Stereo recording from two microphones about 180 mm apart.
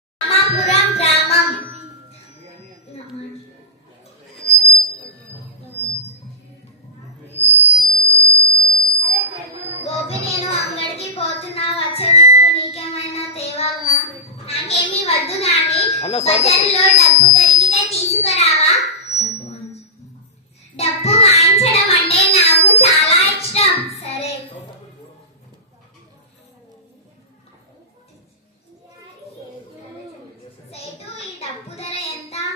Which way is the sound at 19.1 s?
20° right (ahead or behind).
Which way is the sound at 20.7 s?
35° left (ahead or behind).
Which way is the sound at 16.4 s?
35° left (ahead or behind).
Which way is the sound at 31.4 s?
35° left (ahead or behind).